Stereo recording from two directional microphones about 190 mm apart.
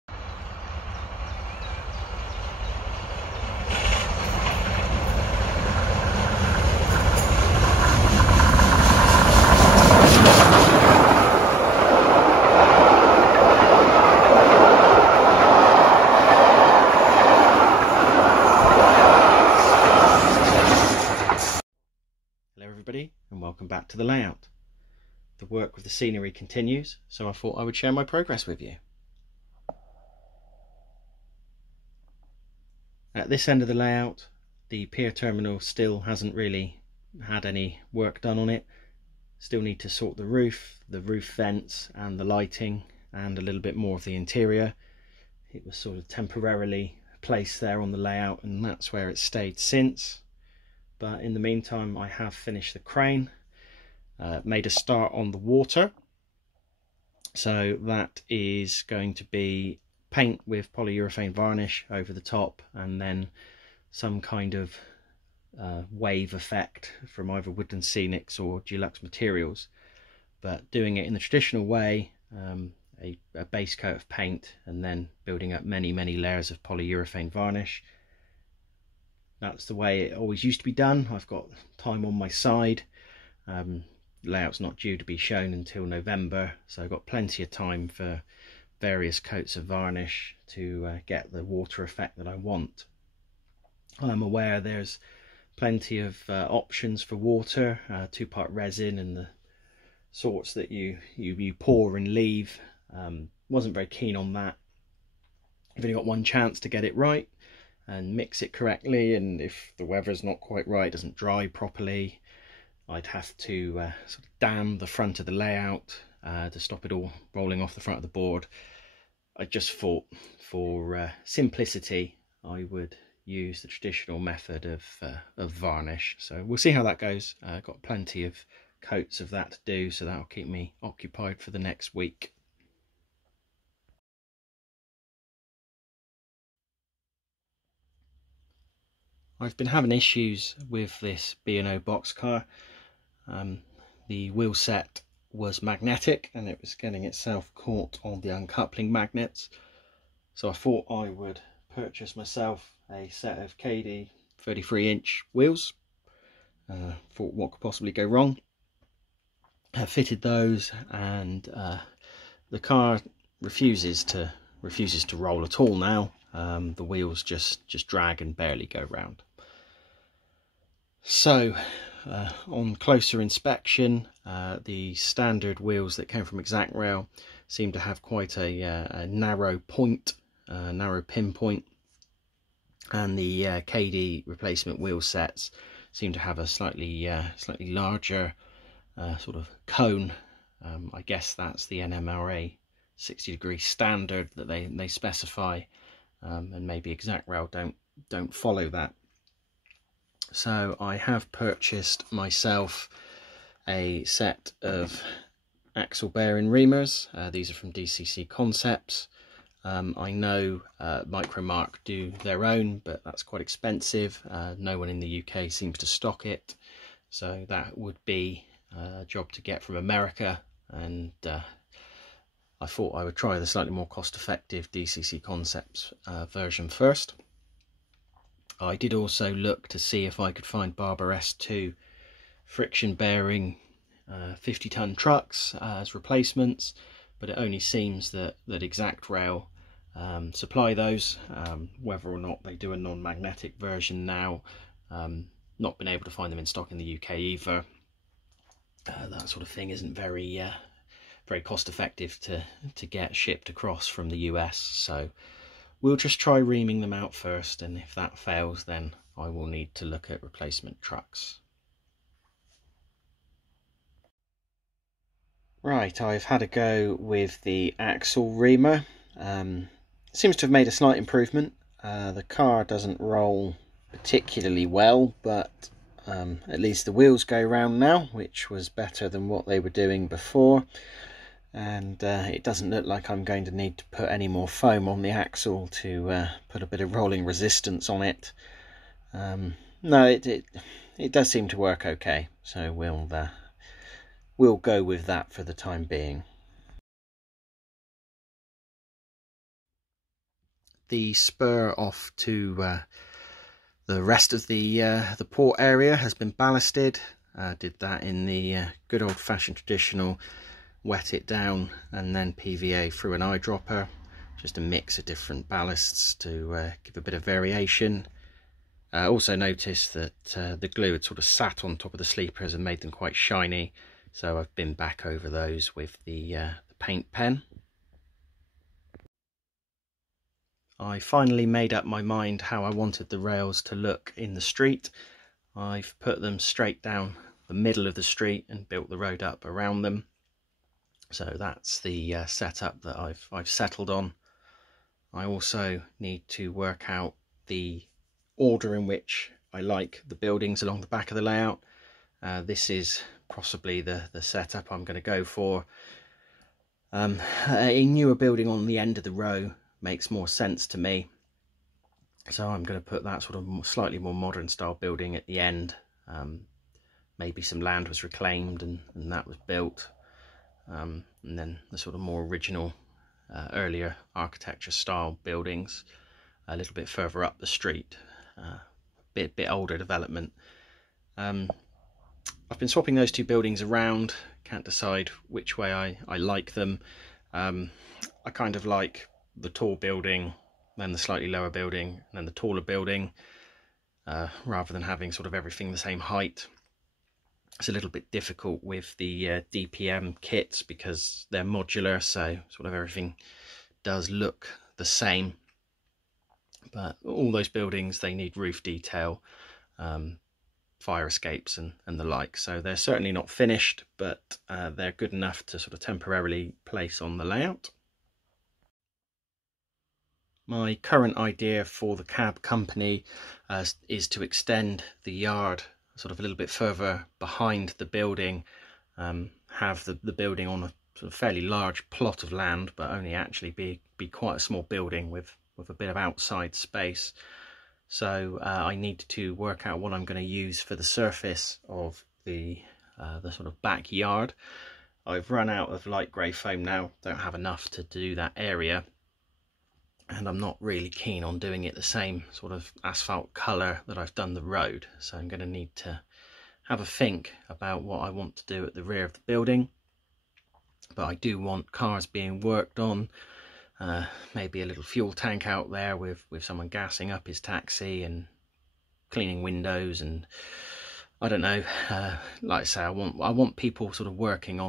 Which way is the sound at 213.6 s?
20° left (ahead or behind).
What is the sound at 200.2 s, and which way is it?
Speech, 15° left (ahead or behind).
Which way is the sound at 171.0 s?
25° left (ahead or behind).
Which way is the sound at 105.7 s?
55° left (ahead or behind).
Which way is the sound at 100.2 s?
55° left (ahead or behind).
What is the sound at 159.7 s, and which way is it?
Speech, 30° left (ahead or behind).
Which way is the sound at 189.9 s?
35° left (ahead or behind).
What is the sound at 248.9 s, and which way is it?
Speech, 40° left (ahead or behind).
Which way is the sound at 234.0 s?
50° left (ahead or behind).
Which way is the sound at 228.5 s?
30° left (ahead or behind).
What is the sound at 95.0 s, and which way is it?
Speech, 55° left (ahead or behind).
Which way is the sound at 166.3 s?
20° left (ahead or behind).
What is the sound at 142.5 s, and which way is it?
Speech, 35° left (ahead or behind).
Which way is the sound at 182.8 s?
20° left (ahead or behind).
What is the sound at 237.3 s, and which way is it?
Speech, 25° left (ahead or behind).